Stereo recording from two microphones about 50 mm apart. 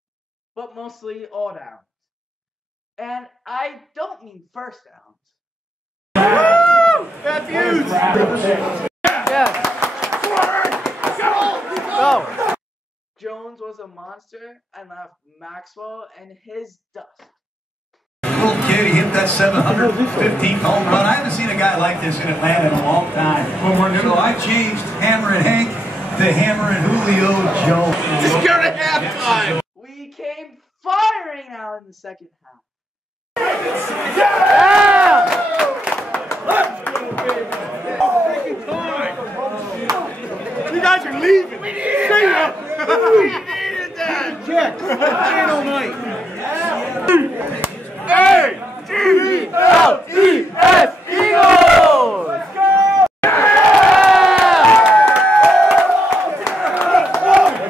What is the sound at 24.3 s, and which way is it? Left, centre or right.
Speech, left.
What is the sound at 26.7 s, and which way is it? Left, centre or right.
Speech, right.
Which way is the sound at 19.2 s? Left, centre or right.
Left.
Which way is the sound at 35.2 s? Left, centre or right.
Centre.